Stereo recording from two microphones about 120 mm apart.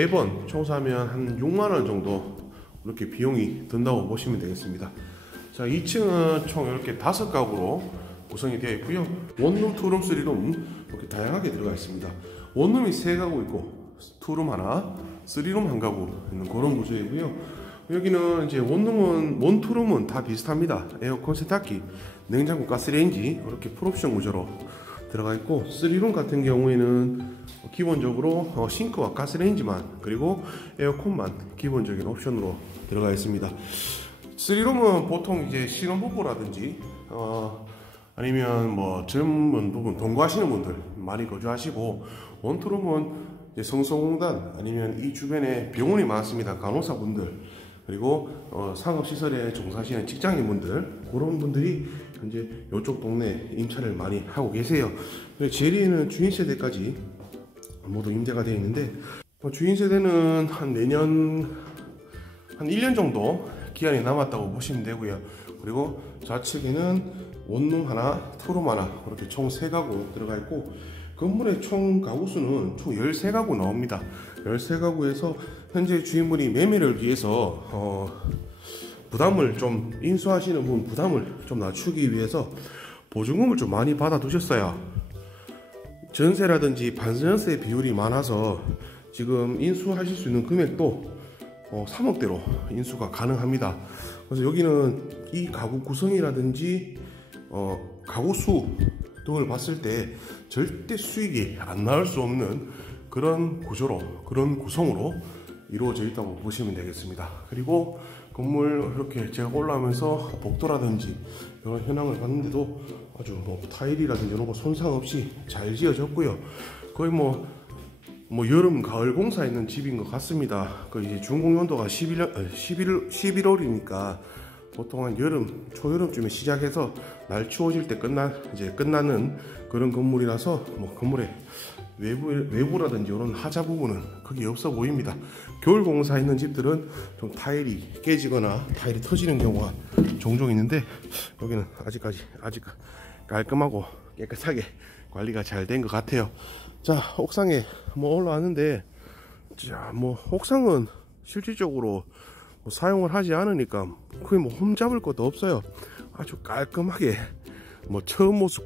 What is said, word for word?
매번 청소하면 한 육만 원 정도 이렇게 비용이 든다고 보시면 되겠습니다. 자, 이 층은 총 이렇게 다섯 가구로 구성이 되어 있고요. 원룸, 투룸, 쓰리룸 이렇게 다양하게 들어가 있습니다. 원룸이 세 가구 있고 투룸 하나, 쓰리룸 한 가구 있는 그런 구조이고요. 여기는 이제 원룸은 원투룸은 다 비슷합니다. 에어컨, 세탁기, 냉장고, 가스레인지 이렇게 풀옵션 구조로 들어가 있고, 쓰리룸 같은 경우에는 기본적으로 싱크와 가스레인지만 그리고 에어컨만 기본적인 옵션으로 들어가 있습니다. 쓰리룸은 보통 이제 신혼부부라든지 어 아니면 뭐 젊은 부분 동거하시는 분들 많이 거주하시고, 원투룸은 이제 성소공단 아니면 이 주변에 병원이 많습니다. 간호사분들 그리고 어 상업시설에 종사하시는 직장인분들, 그런 분들이 현재 이쪽 동네 임차를 많이 하고 계세요. 제리에는 주인세대까지 모두 임대가 되어 있는데, 주인세대는 한 내년 한 일 년 정도 기한이 남았다고 보시면 되고요. 그리고 좌측에는 원룸 하나, 투룸 하나 그렇게 총 세 가구 들어가 있고, 건물의 총 가구수는 총 열세 가구 나옵니다. 열세 가구에서 현재 주인분이 매매를 위해서 어, 부담을 좀 인수하시는 분 부담을 좀 낮추기 위해서 보증금을 좀 많이 받아 두셨어요. 전세라든지 반전세 비율이 많아서 지금 인수하실 수 있는 금액도 어, 삼억대로 인수가 가능합니다. 그래서 여기는 이 가구 구성이라든지 어, 가구 수 등을 봤을 때 절대 수익이 안 나올 수 없는 그런 구조로, 그런 구성으로 이루어져 있다고 보시면 되겠습니다. 그리고 건물 이렇게 제가 올라오면서 복도라든지 이런 현황을 봤는데도 아주 뭐 타일이라든지 이런 거 손상 없이 잘 지어졌고요. 거의 뭐, 뭐 여름 가을 공사했는 집인 것 같습니다. 그 이제 준공연도가 십일월이니까 보통 한 여름, 초여름쯤에 시작해서 날 추워질 때 끝나, 이제 끝나는 그런 건물이라서 뭐 건물에 외부, 외부라든지 이런 하자 부분은 크게 없어 보입니다. 겨울 공사했는 집들은 좀 타일이 깨지거나 타일이 터지는 경우가 종종 있는데, 여기는 아직까지 아직 깔끔하고 깨끗하게 관리가 잘 된 것 같아요. 자, 옥상에 뭐 올라왔는데, 자, 뭐 옥상은 실질적으로 뭐 사용을 하지 않으니까 거의 뭐 홈 잡을 것도 없어요. 아주 깔끔하게 뭐 처음 모습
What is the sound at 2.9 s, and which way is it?
Speech, 15° right (ahead or behind).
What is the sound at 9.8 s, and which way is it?
Speech, 20° left (ahead or behind).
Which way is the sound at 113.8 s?
35° left (ahead or behind).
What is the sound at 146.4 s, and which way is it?
Speech, 50° left (ahead or behind).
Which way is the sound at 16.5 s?
35° left (ahead or behind).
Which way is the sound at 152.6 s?
20° left (ahead or behind).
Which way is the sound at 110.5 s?
45° left (ahead or behind).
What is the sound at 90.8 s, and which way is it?
Speech, 10° left (ahead or behind).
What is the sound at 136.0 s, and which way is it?
Speech, 15° left (ahead or behind).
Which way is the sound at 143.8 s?
Centre (ahead or behind).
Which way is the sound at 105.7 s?
35° left (ahead or behind).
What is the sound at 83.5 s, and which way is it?
A man's voice, 25° left (ahead or behind).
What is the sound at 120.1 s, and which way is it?
Speech, 10° right (ahead or behind).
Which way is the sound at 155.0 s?
40° left (ahead or behind).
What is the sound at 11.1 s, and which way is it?
Speech, 60° left (ahead or behind).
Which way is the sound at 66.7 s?
35° left (ahead or behind).